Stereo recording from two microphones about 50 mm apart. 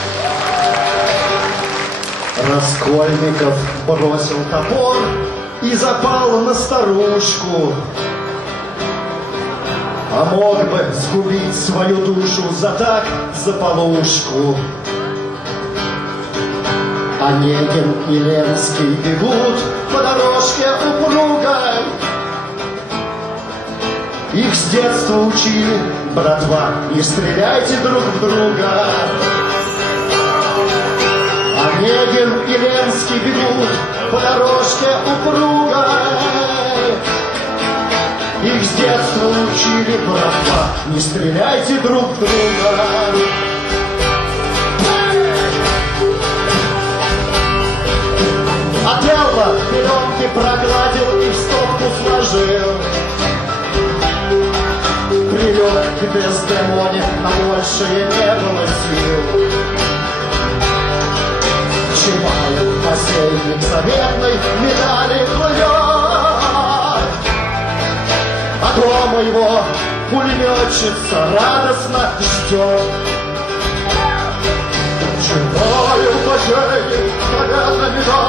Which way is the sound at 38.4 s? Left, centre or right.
Right.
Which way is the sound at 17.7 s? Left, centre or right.
Right.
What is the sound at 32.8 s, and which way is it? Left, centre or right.
Music, right.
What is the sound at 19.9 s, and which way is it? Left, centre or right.
Music, right.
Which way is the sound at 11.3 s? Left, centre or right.
Right.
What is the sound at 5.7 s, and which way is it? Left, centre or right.
Speech, right.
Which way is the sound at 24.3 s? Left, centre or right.
Right.